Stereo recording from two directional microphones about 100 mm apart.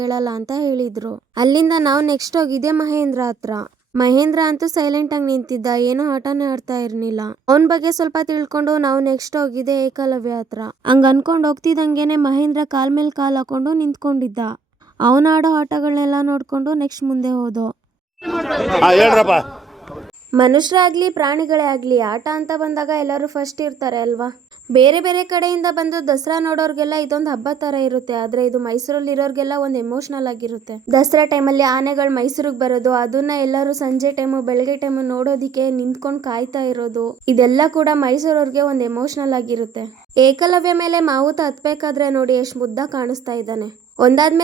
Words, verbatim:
ಹೇಳಲ್ಲ ಅಂತ ಹೇಳಿದ್ರು. ಅಲ್ಲಿಂದ ನಾವು ನೆಕ್ಸ್ಟ್ ಹೋಗಿದ್ದೆ ಮಹೇಂದ್ರ ಹತ್ರ. ಮಹೇಂದ್ರ ಅಂತೂ ಸೈಲೆಂಟ್ ಆಗಿ ನಿಂತಿದ್ದ, ಏನು ಆಟನೇ ಆಡ್ತಾ ಇರ್ಲಿಲ್ಲ. ಅವನ್ ಬಗ್ಗೆ ಸ್ವಲ್ಪ ತಿಳ್ಕೊಂಡು ನಾವು ನೆಕ್ಸ್ಟ್ ಹೋಗಿದ್ದೆ ಏಕಲವ್ಯ ಹತ್ರ. ಹಂಗ ಅನ್ಕೊಂಡ್ ಹೋಗ್ತಿದಂಗೆನೆ ಮಹೇಂದ್ರ ಕಾಲ್ ಮೇಲೆ ಕಾಲ್ ಹಾಕೊಂಡು ನಿಂತ್ಕೊಂಡಿದ್ದ. ಅವನ ಆಡೋ ಆಟಗಳನ್ನೆಲ್ಲ ನೋಡ್ಕೊಂಡು ನೆಕ್ಸ್ಟ್ ಮುಂದೆ ಹೋದೋ. ಮನುಷ್ಯರೇ ಆಗ್ಲಿ ಪ್ರಾಣಿಗಳೇ ಆಗ್ಲಿ ಆಟ ಅಂತ ಬಂದಾಗ ಎಲ್ಲರೂ ಫಸ್ಟ್ ಇರ್ತಾರೆ ಅಲ್ವಾ. ಬೇರೆ ಬೇರೆ ಕಡೆಯಿಂದ ಬಂದು ದಸರಾ ನೋಡೋರ್ಗೆಲ್ಲ ಇದೊಂದು ಹಬ್ಬ ತರ ಇರುತ್ತೆ. ಆದ್ರೆ ಇದು ಮೈಸೂರಲ್ಲಿ ಇರೋರ್ಗೆಲ್ಲ ಒಂದು ಎಮೋಷನಲ್ ಆಗಿರುತ್ತೆ. ದಸರಾ ಟೈಮಲ್ಲಿ ಆನೆಗಳು ಮೈಸೂರಿಗೆ ಬರೋದು, ಅದನ್ನ ಎಲ್ಲರೂ ಸಂಜೆ ಟೈಮು ಬೆಳಗ್ಗೆ ಟೈಮು ನೋಡೋದಿಕ್ಕೆ ನಿಂತ್ಕೊಂಡು ಕಾಯ್ತಾ ಇರೋದು, ಇದೆಲ್ಲ ಕೂಡ ಮೈಸೂರವ್ರಿಗೆ ಒಂದು ಎಮೋಷನಲ್ ಆಗಿರುತ್ತೆ. ಏಕಲವ್ಯ ಮೇಲೆ ಮಾವುತ ಹತ್ಬೇಕಾದ್ರೆ ನೋಡಿ ಎಷ್ಟು ಮುದ್ದ ಕಾಣಿಸ್ತಾ ಇದ್ದಾನೆ. ಒಂದಾದ್ಮೇಲೆ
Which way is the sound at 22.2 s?
35° right (ahead or behind).